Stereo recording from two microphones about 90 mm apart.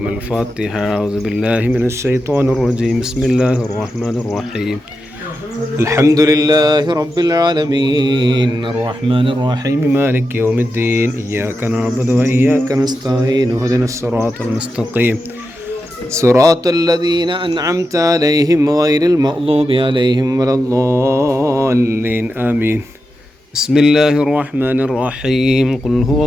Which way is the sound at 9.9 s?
25° right (ahead or behind).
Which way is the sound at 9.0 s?
75° right (ahead or behind).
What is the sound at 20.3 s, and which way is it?
Mantra, 40° right (ahead or behind).